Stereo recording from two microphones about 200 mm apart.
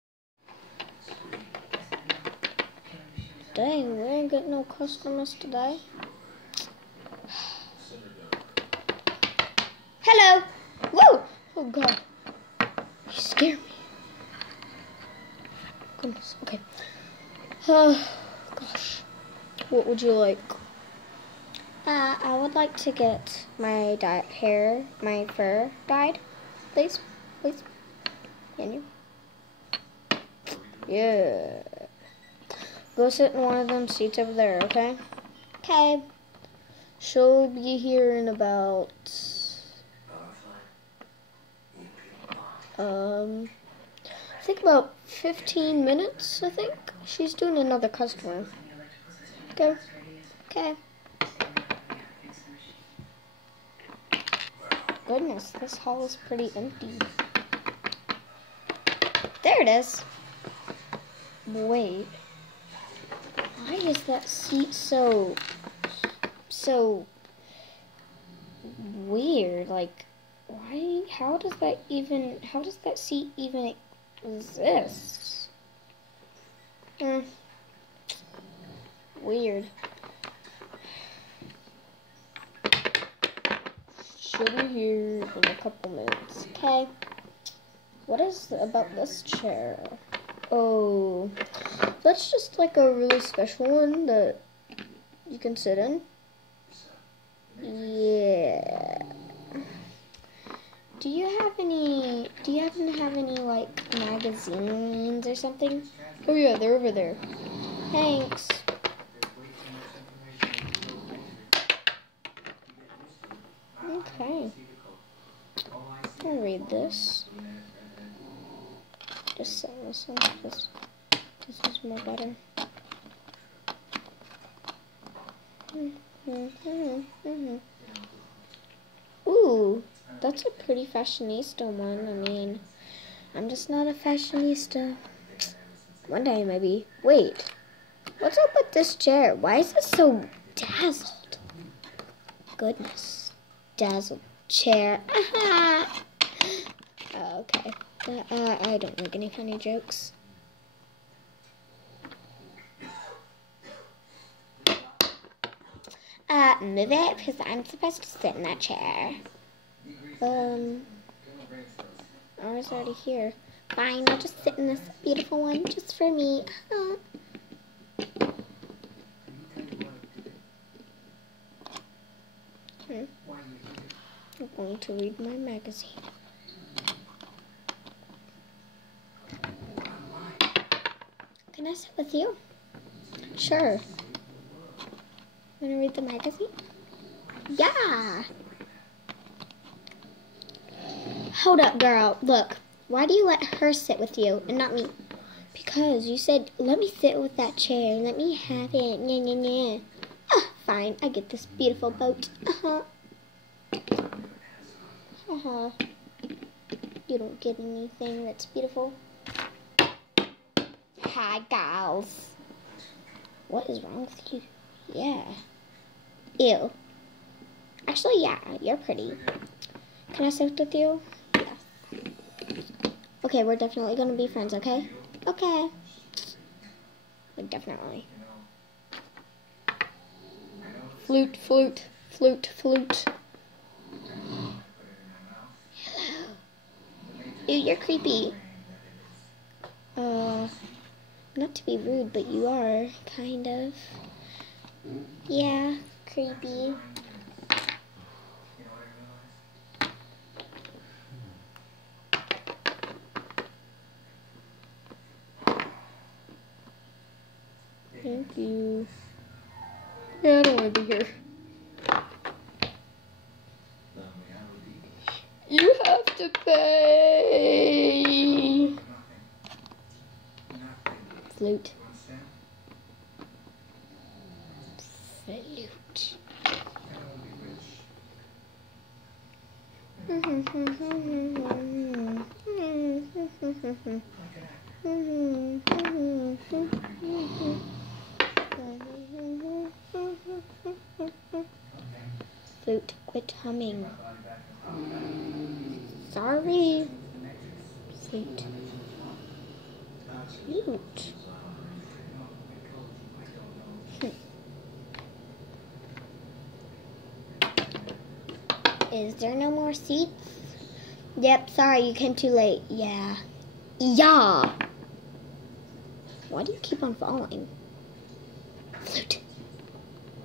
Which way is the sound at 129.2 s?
45° left (ahead or behind).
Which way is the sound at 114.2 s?
50° left (ahead or behind).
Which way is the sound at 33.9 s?
40° left (ahead or behind).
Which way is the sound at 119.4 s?
35° left (ahead or behind).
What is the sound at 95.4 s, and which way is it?
Speech, 50° left (ahead or behind).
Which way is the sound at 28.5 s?
35° left (ahead or behind).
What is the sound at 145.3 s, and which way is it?
Speech, 65° left (ahead or behind).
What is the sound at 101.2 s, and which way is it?
A child's voice, 80° left.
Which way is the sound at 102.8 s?
45° left (ahead or behind).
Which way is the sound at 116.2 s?
40° left (ahead or behind).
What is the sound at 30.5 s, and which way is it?
Speech, 30° left (ahead or behind).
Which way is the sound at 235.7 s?
35° left (ahead or behind).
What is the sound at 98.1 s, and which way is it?
Speech, 50° left (ahead or behind).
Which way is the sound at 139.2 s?
45° left (ahead or behind).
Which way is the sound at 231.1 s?
45° left (ahead or behind).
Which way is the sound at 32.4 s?
40° left (ahead or behind).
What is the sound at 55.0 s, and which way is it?
Speech, 35° left (ahead or behind).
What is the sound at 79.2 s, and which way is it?
Speech, 35° left (ahead or behind).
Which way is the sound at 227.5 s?
50° left (ahead or behind).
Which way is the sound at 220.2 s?
35° left (ahead or behind).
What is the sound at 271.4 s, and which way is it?
Speech, 40° left (ahead or behind).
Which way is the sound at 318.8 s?
35° left (ahead or behind).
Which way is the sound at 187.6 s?
50° left (ahead or behind).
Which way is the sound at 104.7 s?
45° left (ahead or behind).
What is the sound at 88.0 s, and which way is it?
A woman's voice, 40° left (ahead or behind).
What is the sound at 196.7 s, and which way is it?
A woman's voice, 40° left (ahead or behind).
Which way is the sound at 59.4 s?
40° left (ahead or behind).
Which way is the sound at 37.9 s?
40° left (ahead or behind).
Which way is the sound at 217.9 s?
35° left (ahead or behind).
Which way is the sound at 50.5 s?
40° left (ahead or behind).